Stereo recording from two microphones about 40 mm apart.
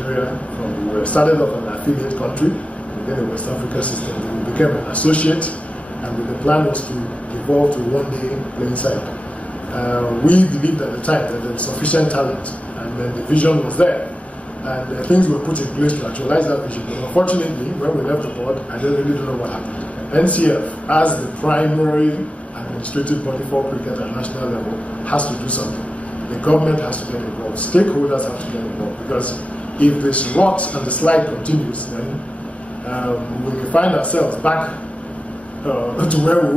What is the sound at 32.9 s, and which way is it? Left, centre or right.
A man's voice, left.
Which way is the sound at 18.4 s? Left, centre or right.
Left.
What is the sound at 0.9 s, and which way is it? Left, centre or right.
A man's voice, left.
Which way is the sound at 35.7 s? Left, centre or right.
Left.